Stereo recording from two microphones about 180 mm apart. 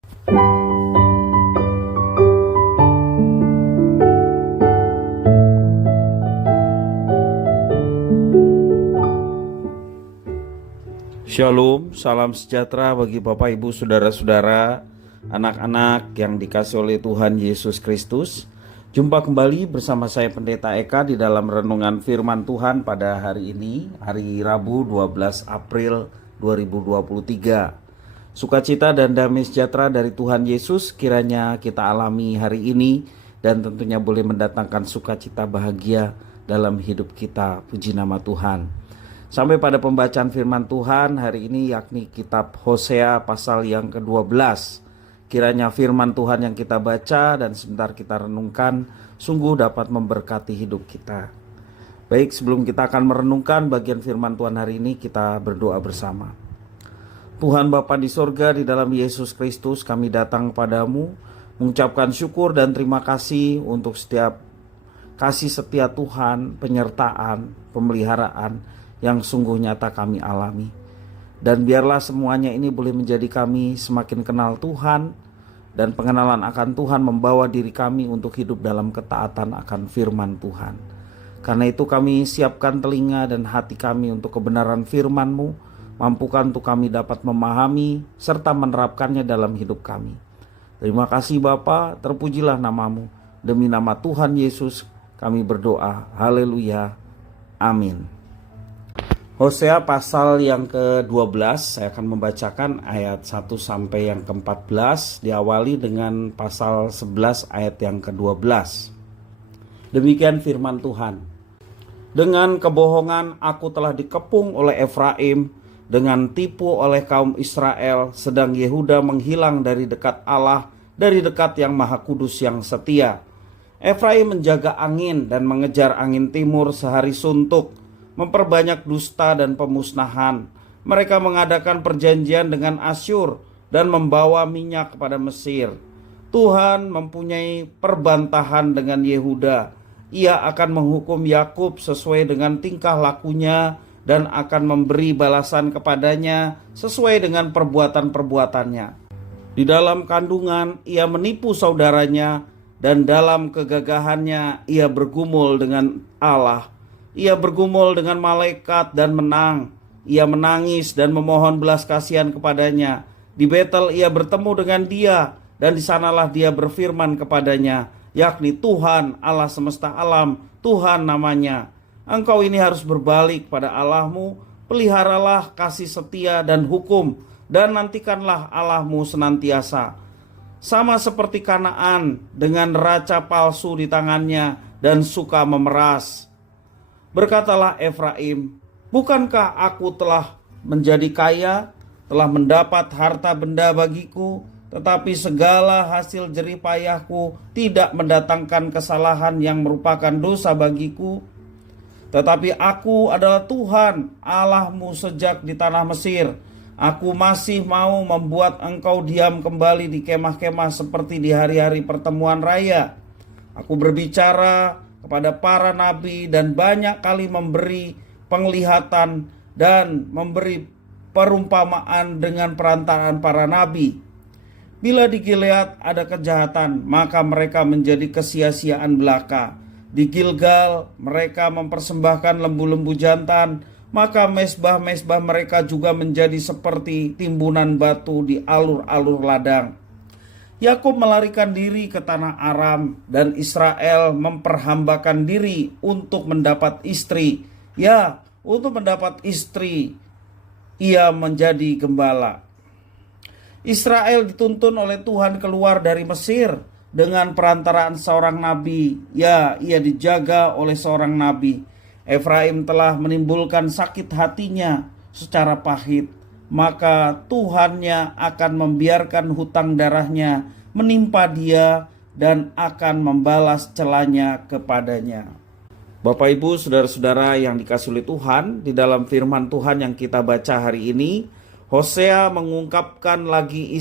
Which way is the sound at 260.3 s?
45° right (ahead or behind).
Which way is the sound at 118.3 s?
45° right (ahead or behind).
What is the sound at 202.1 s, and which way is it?
A man's voice, 50° right (ahead or behind).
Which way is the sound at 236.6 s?
50° right (ahead or behind).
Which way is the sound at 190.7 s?
30° right (ahead or behind).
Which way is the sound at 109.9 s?
30° right (ahead or behind).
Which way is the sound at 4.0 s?
15° right (ahead or behind).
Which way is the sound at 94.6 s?
40° right (ahead or behind).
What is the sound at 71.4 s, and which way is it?
A man's voice, 45° right (ahead or behind).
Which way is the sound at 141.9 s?
45° right (ahead or behind).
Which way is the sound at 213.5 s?
50° right (ahead or behind).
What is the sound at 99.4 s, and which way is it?
Speech, 15° right (ahead or behind).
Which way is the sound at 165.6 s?
45° right (ahead or behind).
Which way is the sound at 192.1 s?
45° right (ahead or behind).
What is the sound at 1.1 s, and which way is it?
Music, 90° right.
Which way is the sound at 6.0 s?
25° right (ahead or behind).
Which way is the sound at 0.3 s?
50° right (ahead or behind).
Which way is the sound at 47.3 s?
40° right (ahead or behind).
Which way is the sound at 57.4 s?
45° right (ahead or behind).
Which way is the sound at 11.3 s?
50° right (ahead or behind).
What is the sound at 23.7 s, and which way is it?
Speech, 25° right (ahead or behind).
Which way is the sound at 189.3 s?
50° right (ahead or behind).